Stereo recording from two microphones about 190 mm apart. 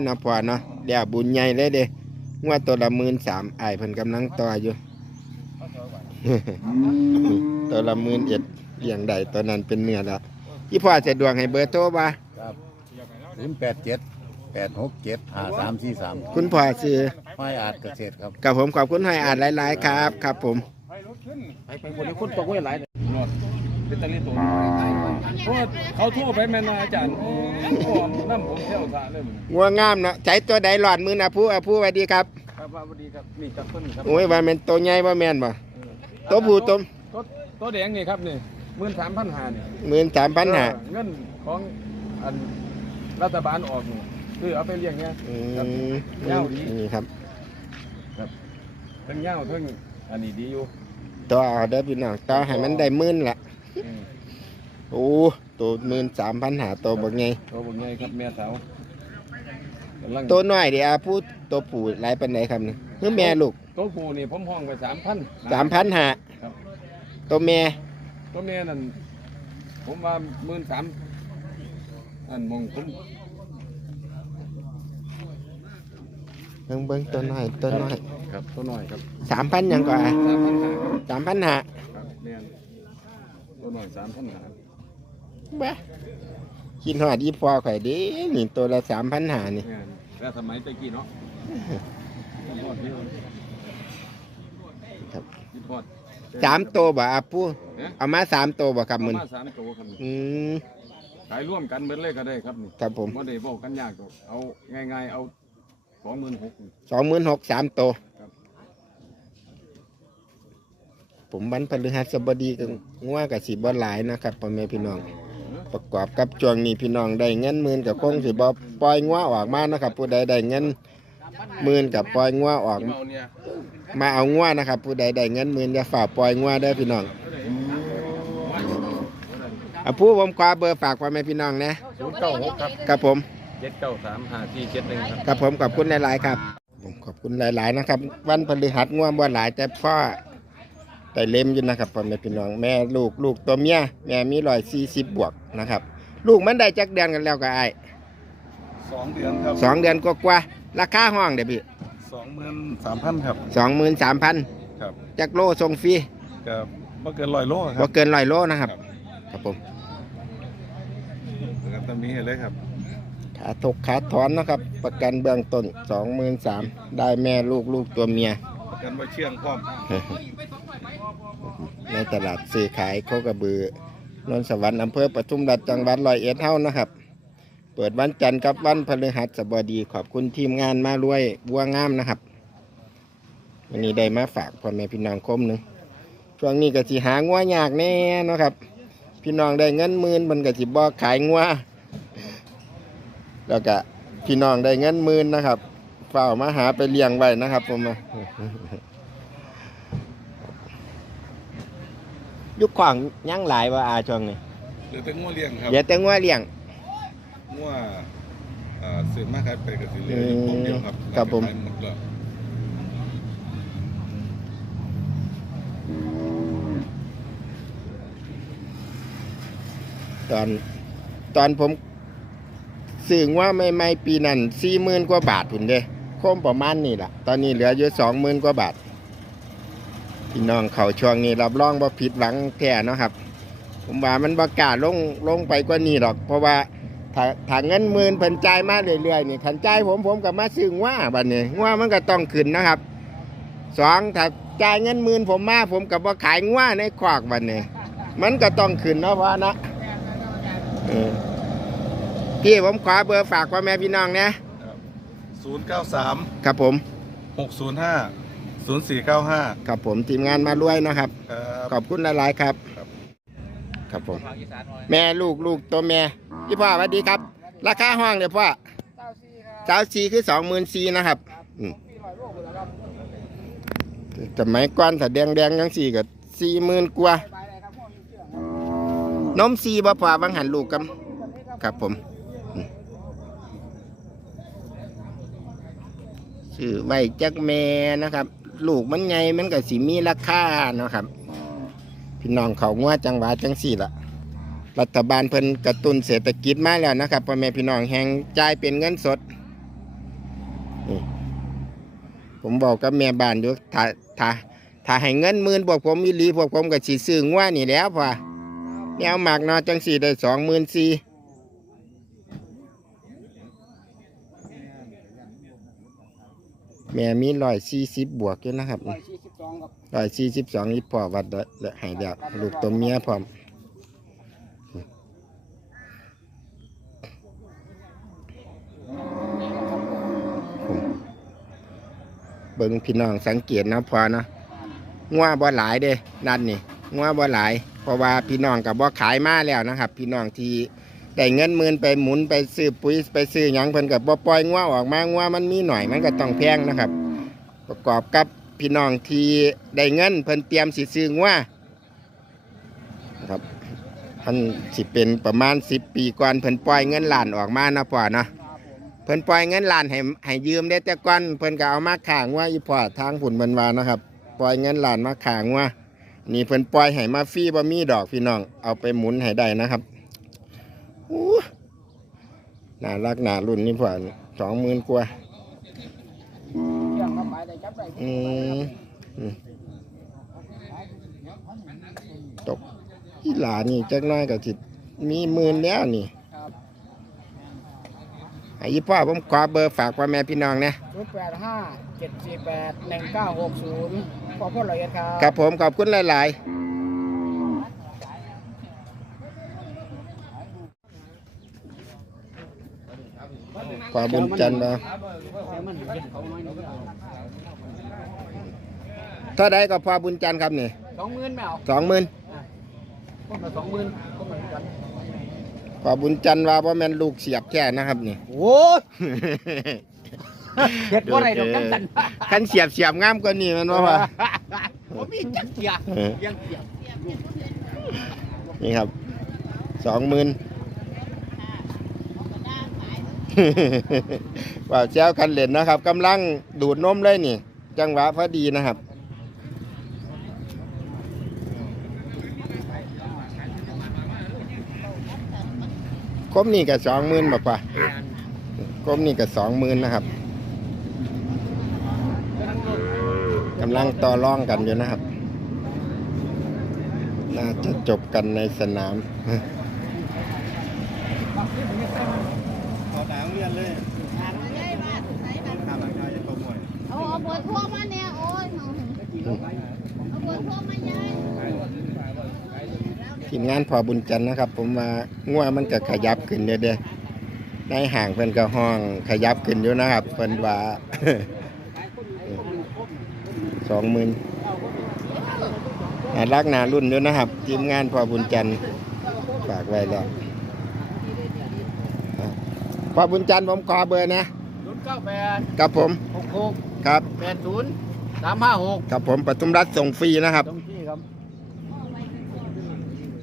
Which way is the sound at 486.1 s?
Centre (ahead or behind).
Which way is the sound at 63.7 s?
45° right (ahead or behind).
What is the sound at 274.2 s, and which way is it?
Speech, 5° right (ahead or behind).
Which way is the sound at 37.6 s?
25° right (ahead or behind).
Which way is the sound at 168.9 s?
80° left.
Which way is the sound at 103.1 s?
70° left (ahead or behind).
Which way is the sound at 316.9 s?
Centre (ahead or behind).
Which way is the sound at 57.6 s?
40° right (ahead or behind).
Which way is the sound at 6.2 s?
Centre (ahead or behind).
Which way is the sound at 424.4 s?
20° left (ahead or behind).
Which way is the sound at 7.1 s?
35° right (ahead or behind).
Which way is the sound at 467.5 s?
15° right (ahead or behind).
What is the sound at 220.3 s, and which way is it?
Speech, 5° left (ahead or behind).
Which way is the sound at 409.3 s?
15° right (ahead or behind).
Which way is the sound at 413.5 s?
20° right (ahead or behind).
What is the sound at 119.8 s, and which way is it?
Speech, centre (ahead or behind).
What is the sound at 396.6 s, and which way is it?
Livestock, 45° right (ahead or behind).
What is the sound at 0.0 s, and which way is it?
A man's voice, 5° left (ahead or behind).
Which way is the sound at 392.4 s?
5° left (ahead or behind).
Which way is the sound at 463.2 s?
50° right (ahead or behind).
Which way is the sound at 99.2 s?
70° left (ahead or behind).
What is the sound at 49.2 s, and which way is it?
A man's voice, 45° right (ahead or behind).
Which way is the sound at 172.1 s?
Centre (ahead or behind).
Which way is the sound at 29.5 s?
Centre (ahead or behind).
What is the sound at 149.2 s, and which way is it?
A man's voice, 10° left (ahead or behind).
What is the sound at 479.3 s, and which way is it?
Speech, centre (ahead or behind).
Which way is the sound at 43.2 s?
25° right (ahead or behind).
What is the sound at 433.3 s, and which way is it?
Speech, centre (ahead or behind).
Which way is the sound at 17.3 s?
15° left (ahead or behind).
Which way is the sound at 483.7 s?
5° left (ahead or behind).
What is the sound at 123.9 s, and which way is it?
Speech, centre (ahead or behind).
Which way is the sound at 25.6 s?
45° right (ahead or behind).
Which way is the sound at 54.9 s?
Centre (ahead or behind).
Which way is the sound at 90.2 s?
75° left (ahead or behind).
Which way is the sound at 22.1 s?
15° left (ahead or behind).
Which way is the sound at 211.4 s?
55° left (ahead or behind).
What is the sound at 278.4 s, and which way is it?
Music, 35° right (ahead or behind).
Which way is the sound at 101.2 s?
70° left (ahead or behind).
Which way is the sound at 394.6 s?
15° left (ahead or behind).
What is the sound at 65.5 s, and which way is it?
Speech, centre (ahead or behind).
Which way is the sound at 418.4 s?
20° right (ahead or behind).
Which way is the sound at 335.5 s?
Centre (ahead or behind).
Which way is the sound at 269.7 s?
Centre (ahead or behind).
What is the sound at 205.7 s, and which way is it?
Speech, 10° left (ahead or behind).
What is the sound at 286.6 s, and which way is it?
Speech, 5° right (ahead or behind).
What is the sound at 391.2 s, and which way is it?
Speech, 15° left (ahead or behind).